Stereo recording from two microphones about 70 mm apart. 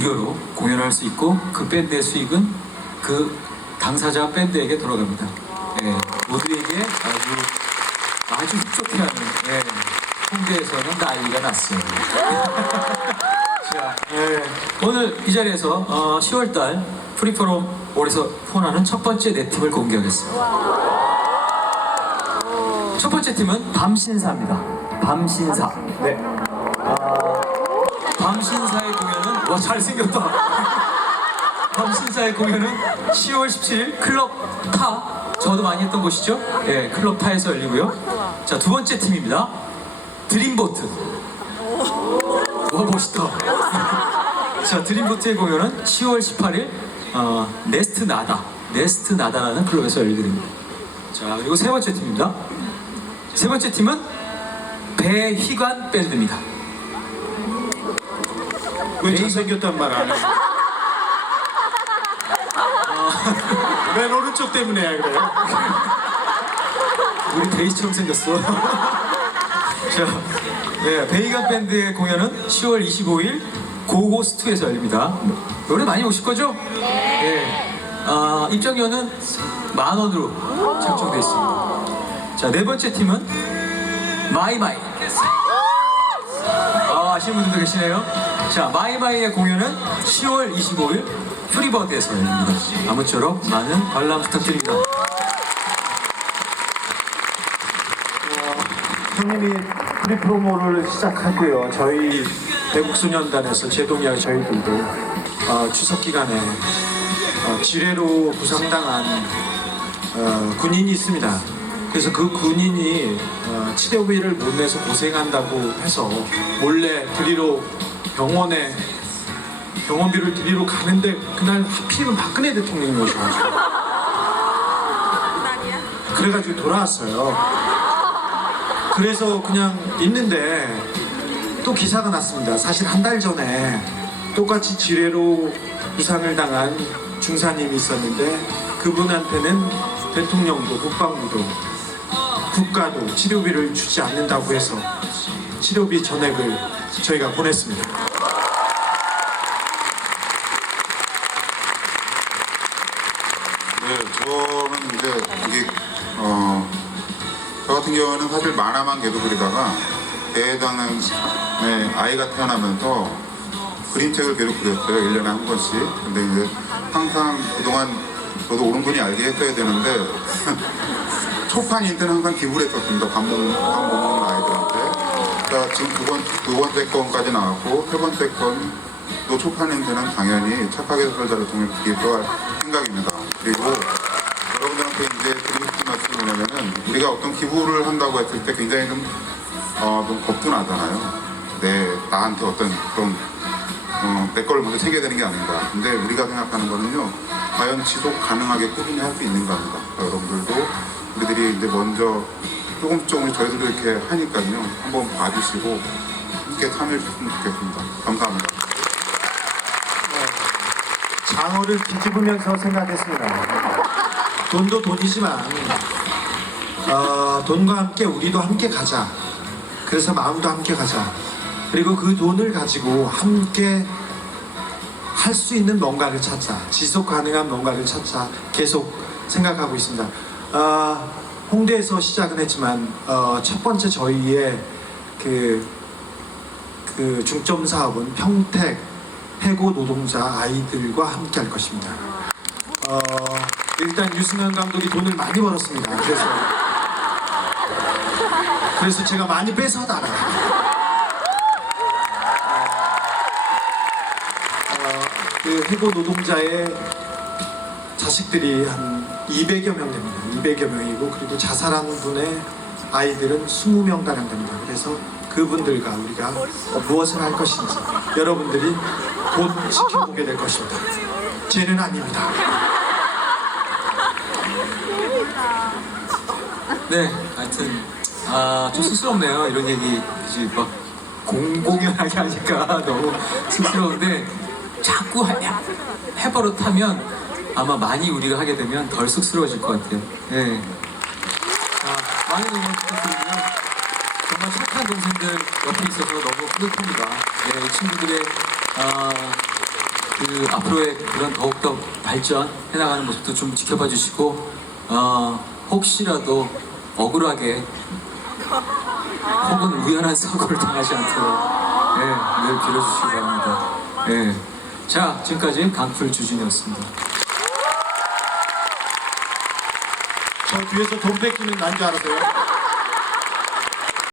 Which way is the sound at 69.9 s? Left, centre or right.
Right.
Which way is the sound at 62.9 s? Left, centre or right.
Right.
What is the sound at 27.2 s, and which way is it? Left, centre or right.
Crowd, left.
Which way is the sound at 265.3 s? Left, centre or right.
Right.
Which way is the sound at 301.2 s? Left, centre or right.
Right.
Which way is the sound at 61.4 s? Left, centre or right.
Right.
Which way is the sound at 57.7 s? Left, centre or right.
Left.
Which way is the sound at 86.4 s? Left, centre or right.
Right.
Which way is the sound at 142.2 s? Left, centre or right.
Right.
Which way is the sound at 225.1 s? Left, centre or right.
Right.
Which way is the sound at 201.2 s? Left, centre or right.
Right.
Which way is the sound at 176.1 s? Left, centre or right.
Right.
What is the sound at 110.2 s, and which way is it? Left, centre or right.
Speech, right.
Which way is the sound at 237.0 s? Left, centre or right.
Right.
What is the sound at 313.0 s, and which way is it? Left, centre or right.
Speech, left.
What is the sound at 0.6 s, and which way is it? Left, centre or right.
Speech, right.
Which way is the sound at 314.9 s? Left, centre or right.
Right.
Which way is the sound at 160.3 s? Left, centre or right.
Right.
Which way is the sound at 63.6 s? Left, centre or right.
Right.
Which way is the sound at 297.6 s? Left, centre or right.
Left.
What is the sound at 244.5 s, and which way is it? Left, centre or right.
A man's voice, left.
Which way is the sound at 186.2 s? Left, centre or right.
Right.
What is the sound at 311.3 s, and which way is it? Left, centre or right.
Crowd, left.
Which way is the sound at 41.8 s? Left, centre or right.
Left.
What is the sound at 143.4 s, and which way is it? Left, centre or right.
Music, right.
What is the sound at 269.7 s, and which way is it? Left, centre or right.
A man's voice, right.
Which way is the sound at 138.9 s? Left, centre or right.
Right.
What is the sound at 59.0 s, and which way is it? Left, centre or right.
Speech, right.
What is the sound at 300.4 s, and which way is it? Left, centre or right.
A man's voice, right.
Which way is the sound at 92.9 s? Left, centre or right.
Right.